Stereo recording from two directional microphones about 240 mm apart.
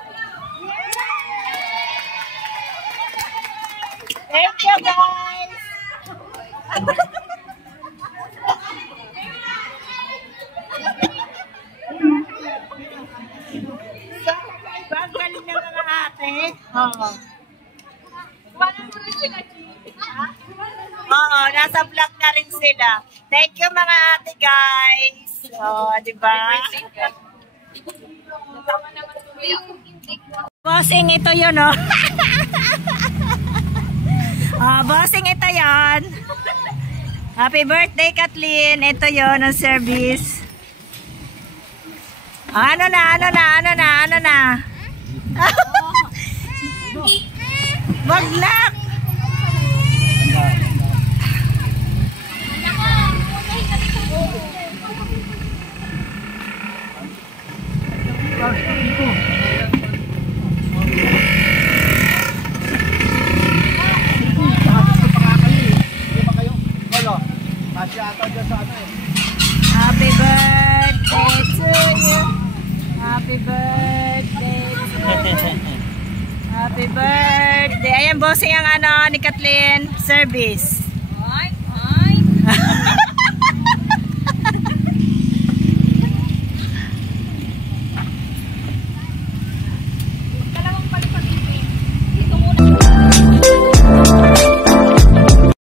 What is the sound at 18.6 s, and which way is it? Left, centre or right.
Child singing, centre.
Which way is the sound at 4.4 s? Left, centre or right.
Centre.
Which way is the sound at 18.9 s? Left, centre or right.
Centre.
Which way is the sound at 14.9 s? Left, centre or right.
Centre.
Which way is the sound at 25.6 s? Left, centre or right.
Centre.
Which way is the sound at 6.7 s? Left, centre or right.
Centre.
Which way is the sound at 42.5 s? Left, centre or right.
Centre.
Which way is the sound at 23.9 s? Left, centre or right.
Centre.